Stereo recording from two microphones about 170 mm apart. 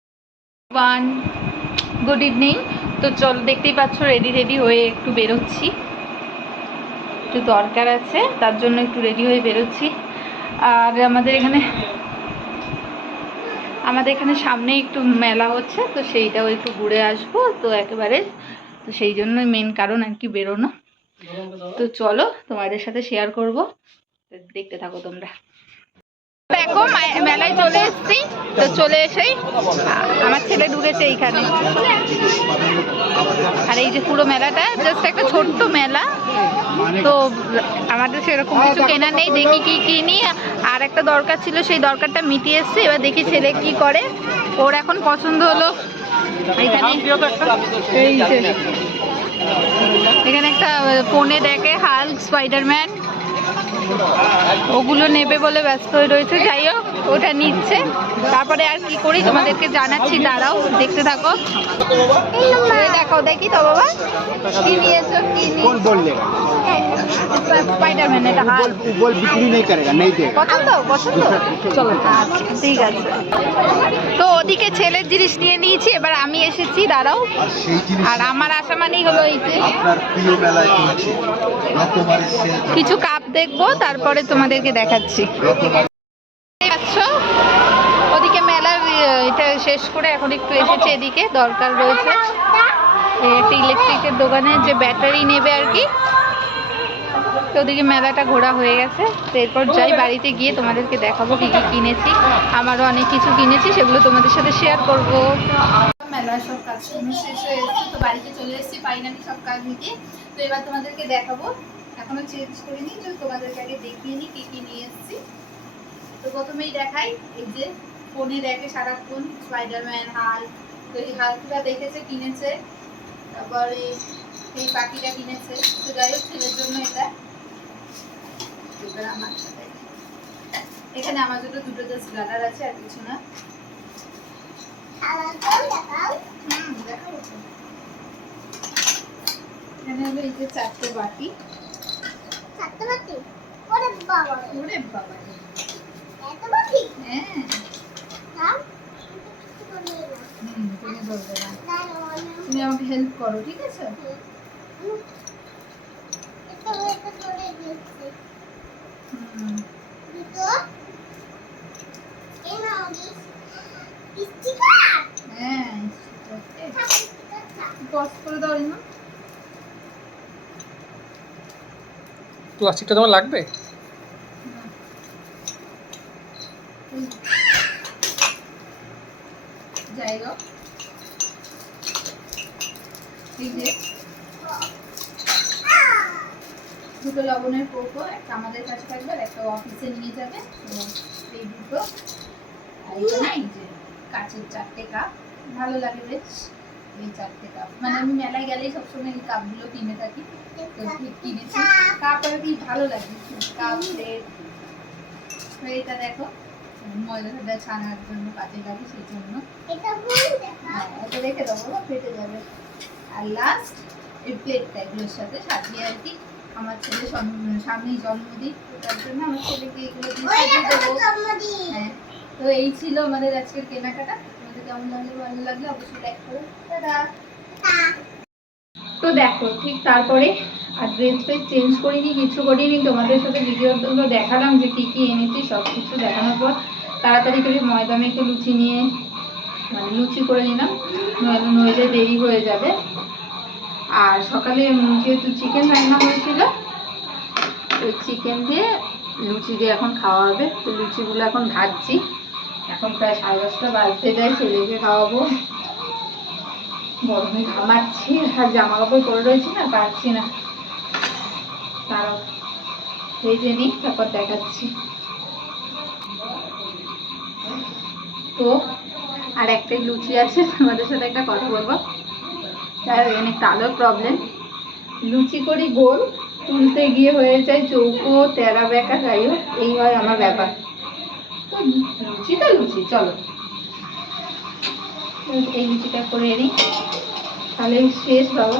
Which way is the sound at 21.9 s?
5° left (ahead or behind).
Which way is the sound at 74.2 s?
Centre (ahead or behind).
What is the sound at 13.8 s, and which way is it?
A woman's voice, 10° left (ahead or behind).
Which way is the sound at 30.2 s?
15° right (ahead or behind).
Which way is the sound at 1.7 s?
15° left (ahead or behind).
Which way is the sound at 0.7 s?
5° left (ahead or behind).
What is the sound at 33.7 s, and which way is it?
Speech, centre (ahead or behind).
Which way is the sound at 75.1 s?
15° left (ahead or behind).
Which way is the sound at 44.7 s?
15° left (ahead or behind).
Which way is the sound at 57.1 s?
5° right (ahead or behind).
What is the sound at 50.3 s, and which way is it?
Speech, centre (ahead or behind).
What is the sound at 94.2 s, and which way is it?
Speech, 10° left (ahead or behind).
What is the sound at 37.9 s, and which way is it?
Speech, centre (ahead or behind).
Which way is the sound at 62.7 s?
25° right (ahead or behind).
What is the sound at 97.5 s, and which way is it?
Speech, centre (ahead or behind).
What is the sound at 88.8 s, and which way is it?
Speech, centre (ahead or behind).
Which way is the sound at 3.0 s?
15° left (ahead or behind).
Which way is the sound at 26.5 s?
Centre (ahead or behind).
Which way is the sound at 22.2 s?
Centre (ahead or behind).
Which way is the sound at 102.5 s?
Centre (ahead or behind).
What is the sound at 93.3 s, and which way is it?
A child's voice, 5° right (ahead or behind).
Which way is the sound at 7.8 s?
5° left (ahead or behind).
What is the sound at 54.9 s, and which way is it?
A man's voice, 10° left (ahead or behind).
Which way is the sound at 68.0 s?
10° right (ahead or behind).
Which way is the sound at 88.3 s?
Centre (ahead or behind).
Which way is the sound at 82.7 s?
Centre (ahead or behind).